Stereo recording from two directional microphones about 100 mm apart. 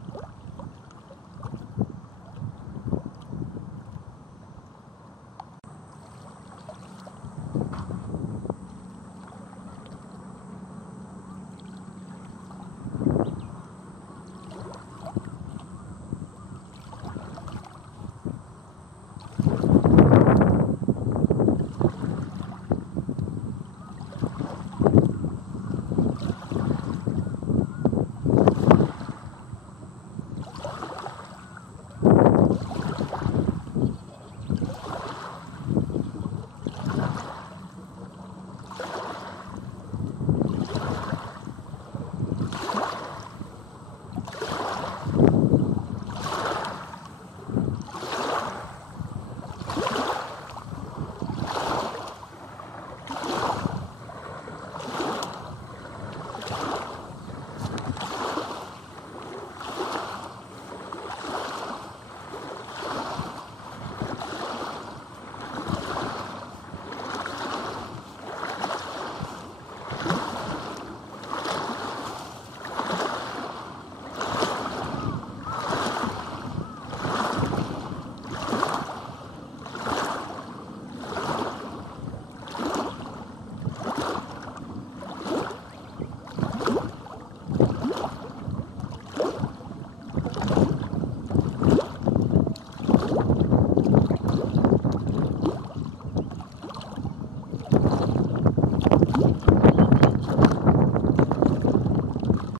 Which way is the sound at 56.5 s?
25° left (ahead or behind).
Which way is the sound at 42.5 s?
35° left (ahead or behind).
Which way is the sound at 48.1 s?
30° left (ahead or behind).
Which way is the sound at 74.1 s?
35° left (ahead or behind).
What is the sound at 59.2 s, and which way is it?
Boat, 30° left (ahead or behind).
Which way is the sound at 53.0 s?
30° left (ahead or behind).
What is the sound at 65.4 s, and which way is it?
Boat, 30° left (ahead or behind).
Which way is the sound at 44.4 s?
35° left (ahead or behind).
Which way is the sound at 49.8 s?
25° left (ahead or behind).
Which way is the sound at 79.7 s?
35° left (ahead or behind).